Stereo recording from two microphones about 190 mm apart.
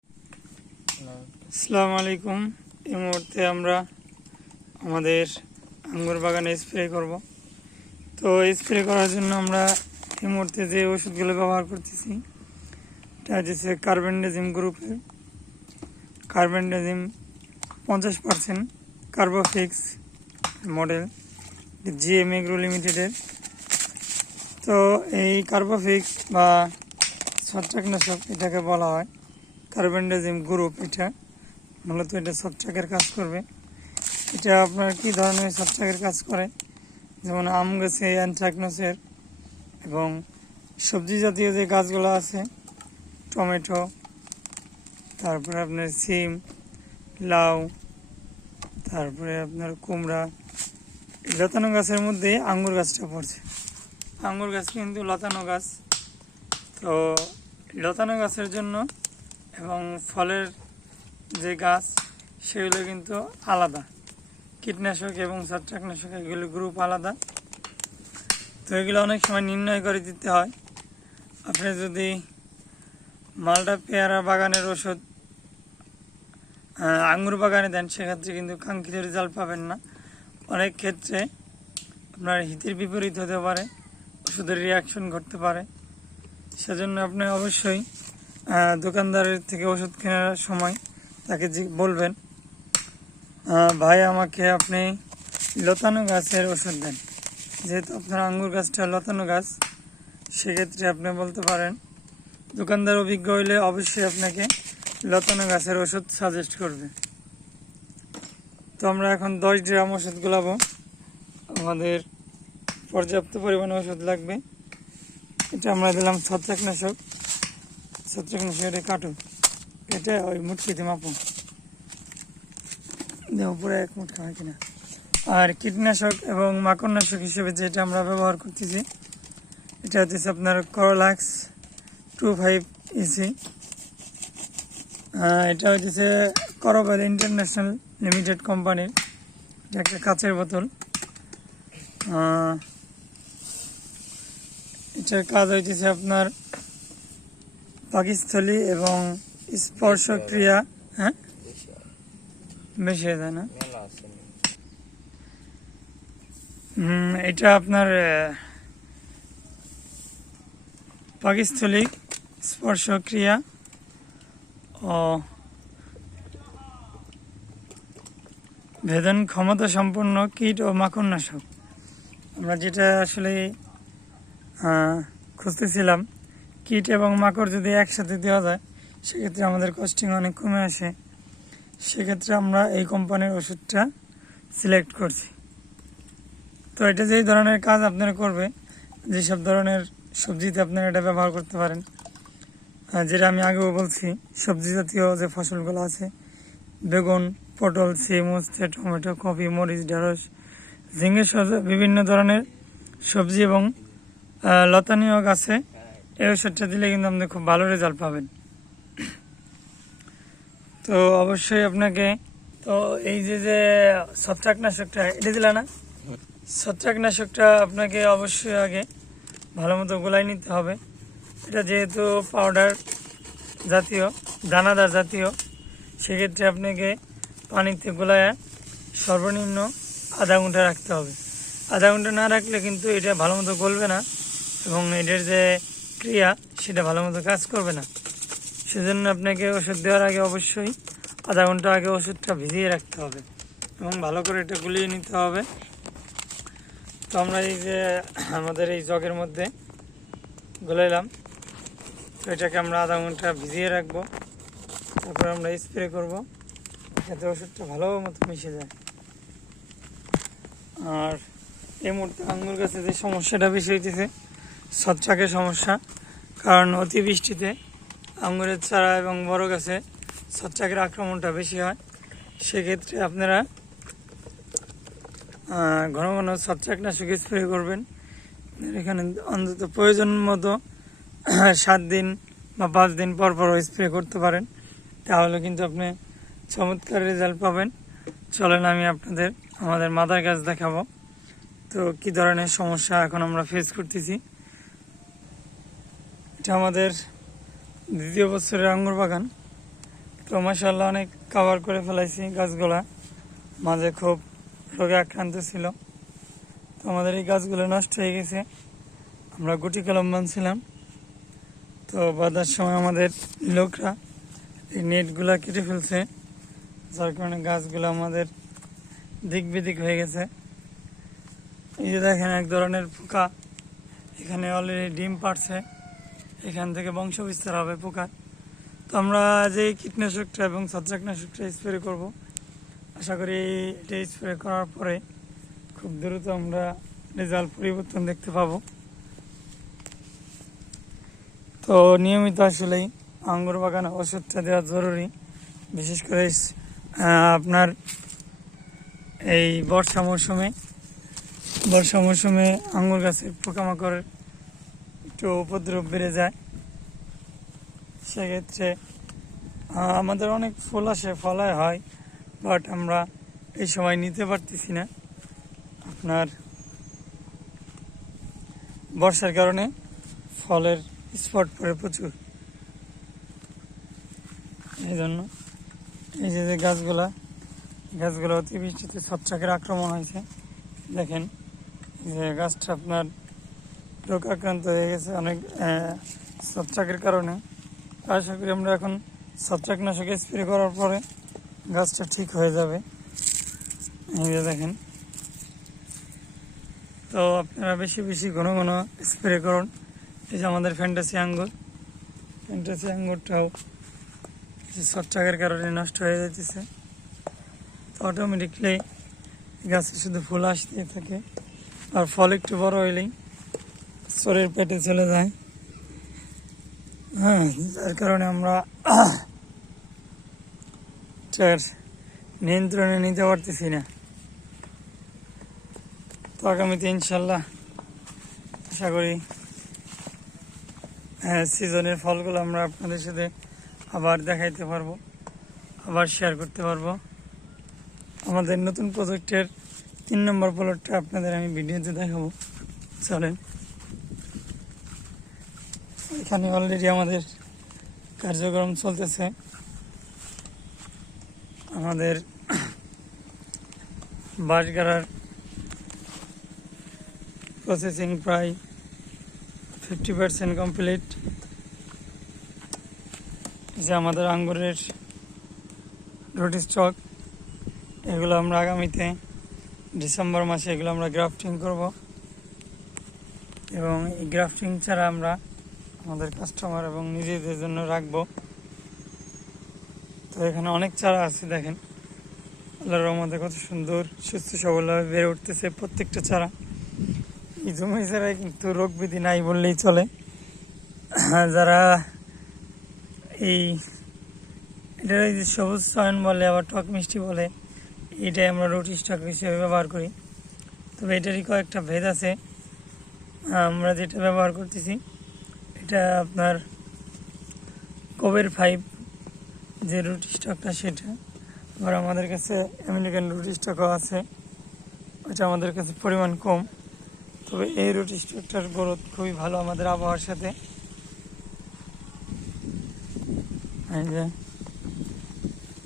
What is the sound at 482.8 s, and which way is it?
Speech, 5° right (ahead or behind).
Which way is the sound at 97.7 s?
15° right (ahead or behind).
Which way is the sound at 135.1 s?
25° right (ahead or behind).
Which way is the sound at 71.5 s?
Centre (ahead or behind).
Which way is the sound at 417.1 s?
45° right (ahead or behind).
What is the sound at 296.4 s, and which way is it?
Speech, 15° right (ahead or behind).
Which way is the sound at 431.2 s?
15° right (ahead or behind).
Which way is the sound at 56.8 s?
5° right (ahead or behind).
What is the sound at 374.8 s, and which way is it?
Speech, 30° right (ahead or behind).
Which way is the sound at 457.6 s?
Centre (ahead or behind).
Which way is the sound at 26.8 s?
35° right (ahead or behind).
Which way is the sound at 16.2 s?
10° right (ahead or behind).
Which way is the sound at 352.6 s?
20° right (ahead or behind).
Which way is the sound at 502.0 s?
Centre (ahead or behind).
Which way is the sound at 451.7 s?
15° right (ahead or behind).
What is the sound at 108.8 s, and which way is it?
Speech, 15° right (ahead or behind).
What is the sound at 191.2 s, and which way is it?
Speech, 25° right (ahead or behind).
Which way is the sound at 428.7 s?
10° right (ahead or behind).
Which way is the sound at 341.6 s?
5° right (ahead or behind).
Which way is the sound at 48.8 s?
15° right (ahead or behind).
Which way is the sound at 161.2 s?
5° right (ahead or behind).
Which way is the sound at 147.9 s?
15° right (ahead or behind).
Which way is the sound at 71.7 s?
Centre (ahead or behind).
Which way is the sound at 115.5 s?
15° right (ahead or behind).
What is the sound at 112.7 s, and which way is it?
Speech, 10° right (ahead or behind).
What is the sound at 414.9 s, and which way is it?
Speech, 50° right (ahead or behind).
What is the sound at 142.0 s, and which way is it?
Speech, 10° right (ahead or behind).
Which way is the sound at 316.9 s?
15° right (ahead or behind).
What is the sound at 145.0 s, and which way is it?
Speech, 20° right (ahead or behind).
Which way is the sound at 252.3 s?
Centre (ahead or behind).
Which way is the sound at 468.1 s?
10° right (ahead or behind).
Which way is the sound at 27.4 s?
25° right (ahead or behind).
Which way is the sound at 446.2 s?
20° right (ahead or behind).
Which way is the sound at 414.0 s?
25° right (ahead or behind).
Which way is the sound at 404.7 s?
25° right (ahead or behind).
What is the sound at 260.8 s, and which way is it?
Speech, 10° right (ahead or behind).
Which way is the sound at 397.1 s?
5° right (ahead or behind).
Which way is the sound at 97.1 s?
35° right (ahead or behind).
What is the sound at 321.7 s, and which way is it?
Speech, 20° right (ahead or behind).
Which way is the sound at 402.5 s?
45° right (ahead or behind).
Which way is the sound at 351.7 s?
50° right (ahead or behind).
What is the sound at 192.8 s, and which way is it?
Speech, 20° right (ahead or behind).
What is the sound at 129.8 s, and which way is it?
Speech, 15° right (ahead or behind).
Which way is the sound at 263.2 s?
30° right (ahead or behind).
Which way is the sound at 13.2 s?
10° right (ahead or behind).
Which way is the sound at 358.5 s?
15° right (ahead or behind).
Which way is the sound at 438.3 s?
15° right (ahead or behind).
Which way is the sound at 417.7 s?
15° right (ahead or behind).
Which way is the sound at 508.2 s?
10° right (ahead or behind).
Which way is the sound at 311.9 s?
20° right (ahead or behind).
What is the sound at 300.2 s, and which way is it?
Speech, 10° right (ahead or behind).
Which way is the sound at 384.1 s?
15° right (ahead or behind).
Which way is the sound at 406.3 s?
10° right (ahead or behind).